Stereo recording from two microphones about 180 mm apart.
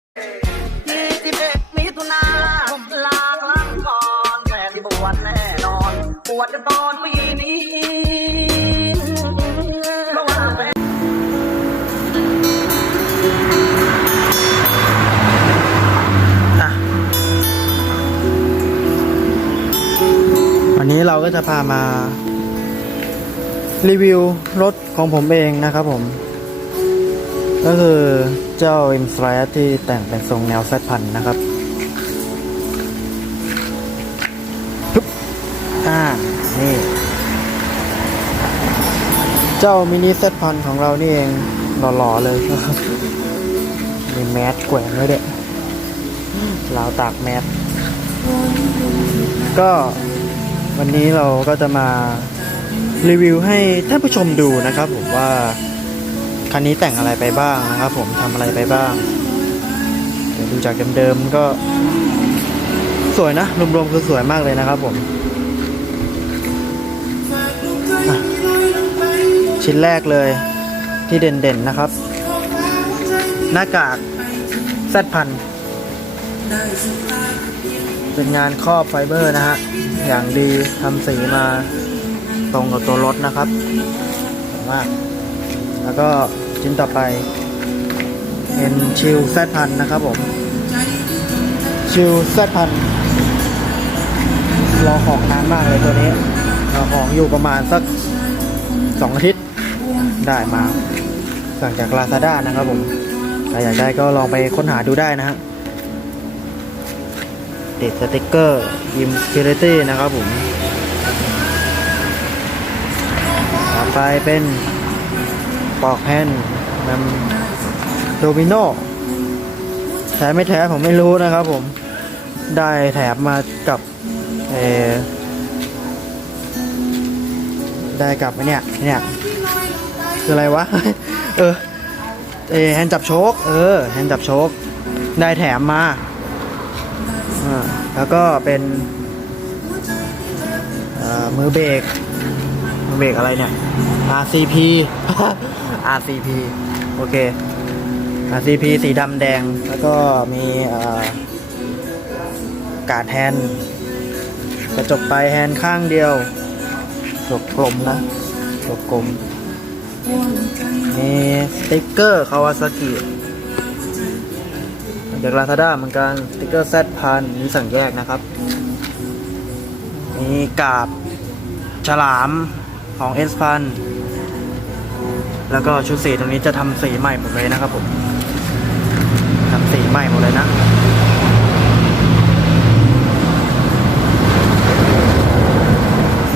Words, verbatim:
ยี่สิบเอ็ดมิถุนาลางล้างก่อนแม่ที่บวชแน่นอนบวชจะตอนปีนี้เพราะว่าวันนี้เราก็จะพามารีวิวรถของผมเองนะครับผมก็คือเจ้า เอ็ม สแลช ที่แต่งเป็นทรงแนว แซด พัน นะครับอ่านี่เจ้ามินิ แซด พัน ของเรานี่เองหล่อๆเลยนะครับมีแมสแขวนไว้ด้วยราวตากแมสก็วันนี้เราก็จะมารีวิวให้ท่านผู้ชมดูนะครับผมว่าคันนี้แต่งอะไรไปบ้างนะครับผมทำอะไรไปบ้างเดี๋ยวดูจากเดิมๆก็สวยนะรวมๆคือสวยมากเลยนะครับผมชิ้นแรกเลยที่เด่นๆนะครับหน้ากาก แซด พัน เป็นงานครอบไฟเบอร์นะฮะอย่างดีทำสีมาตรงกับตัวรถนะครับมากแล้วก็ชิ้นต่อไปเป็นชิล แซด พัน นะครับผมชิล แซด พัน รอของนานมากเลยตัวนี้รอของอยู่ประมาณสักสองอาทิตย์ได้มาสั่งจาก ลาซาด้า นะครับผมใครอยากได้ก็ลองไปค้นหาดูได้นะฮะติดสติ๊กเกอร์ยิมคิวเรตี้นะครับผมต่อไปเป็นปอกแฮนด์นำโดมิโนแท้ไม่แท้ผมไม่รู้นะครับผมได้แถมมากับเอได้กับเนี่ยเนี่ยคืออะไรวะเออเอแฮนด์จับโชคเออแฮนด์จับโชคได้แถมมาอ่าแล้วก็เป็นมือเบรกมือเบรกอะไรเนี่ย อาร์ ซี พี อาร์ ซี พี โอเค อาร์ ซี พี สีดำแดงแล้วก็มีการ์ดแฮนด์กระจกปลายแฮนด์ข้างเดียวกระจกกลมนะกระจกกลมมีสติ๊กเกอร์คาวาซากิจาก ลาซาด้า เหมือนกันสติ๊กเกอร์ แซด พัน นี้สั่งแยกนะครับมีกาบฉลามของ เอส พัน แล้วก็ชุดสีตรงนี้จะทำสีใหม่หมดเลยนะครับผมทำสีใหม่หมดเลยนะ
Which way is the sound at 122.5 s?
10° right (ahead or behind).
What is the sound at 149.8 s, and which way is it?
Speech, 25° left (ahead or behind).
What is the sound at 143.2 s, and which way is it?
Speech, 25° left (ahead or behind).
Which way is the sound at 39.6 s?
20° left (ahead or behind).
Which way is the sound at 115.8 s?
Centre (ahead or behind).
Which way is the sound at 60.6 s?
Centre (ahead or behind).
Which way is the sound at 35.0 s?
Centre (ahead or behind).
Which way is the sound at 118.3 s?
5° right (ahead or behind).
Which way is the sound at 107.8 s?
Centre (ahead or behind).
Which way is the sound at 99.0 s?
20° left (ahead or behind).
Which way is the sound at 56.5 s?
Centre (ahead or behind).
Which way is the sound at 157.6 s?
25° left (ahead or behind).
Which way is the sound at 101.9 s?
15° left (ahead or behind).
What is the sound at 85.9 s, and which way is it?
Speech, 20° left (ahead or behind).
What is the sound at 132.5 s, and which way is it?
Speech, centre (ahead or behind).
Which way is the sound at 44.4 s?
15° left (ahead or behind).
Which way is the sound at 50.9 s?
15° left (ahead or behind).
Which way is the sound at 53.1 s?
10° left (ahead or behind).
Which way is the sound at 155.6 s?
5° left (ahead or behind).